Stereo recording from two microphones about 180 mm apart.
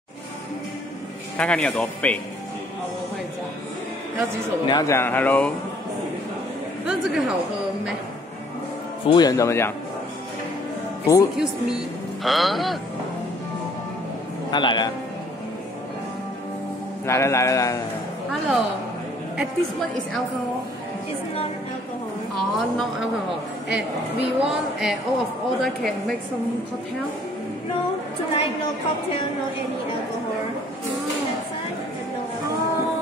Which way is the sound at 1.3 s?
5° left (ahead or behind).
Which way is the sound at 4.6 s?
20° left (ahead or behind).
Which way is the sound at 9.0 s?
25° left (ahead or behind).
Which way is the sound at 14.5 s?
25° left (ahead or behind).